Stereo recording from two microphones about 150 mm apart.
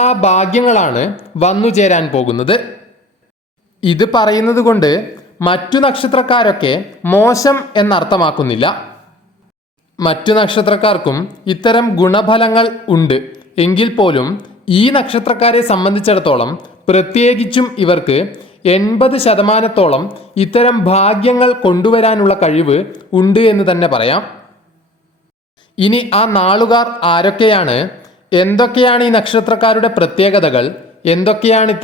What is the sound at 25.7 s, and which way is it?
Speech, 35° left (ahead or behind).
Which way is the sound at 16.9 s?
45° left (ahead or behind).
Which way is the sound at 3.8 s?
30° left (ahead or behind).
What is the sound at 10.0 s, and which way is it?
Speech, 35° left (ahead or behind).